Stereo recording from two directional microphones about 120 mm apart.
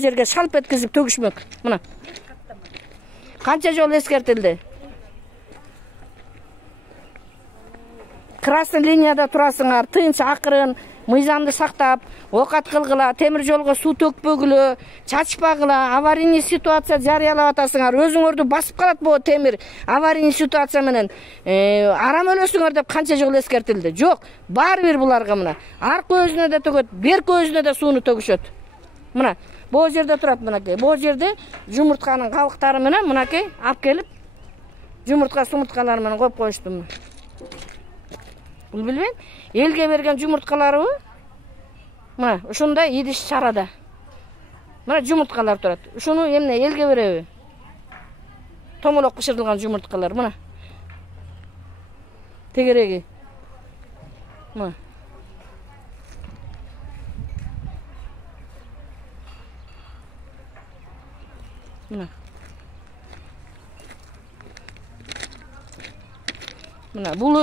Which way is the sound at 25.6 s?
15° right (ahead or behind).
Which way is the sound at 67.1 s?
5° right (ahead or behind).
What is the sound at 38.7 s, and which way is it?
A woman's voice, 15° right (ahead or behind).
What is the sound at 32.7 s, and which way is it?
A woman's voice, 5° right (ahead or behind).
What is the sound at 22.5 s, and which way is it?
Speech, centre (ahead or behind).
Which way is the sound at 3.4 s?
5° left (ahead or behind).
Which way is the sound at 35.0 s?
20° right (ahead or behind).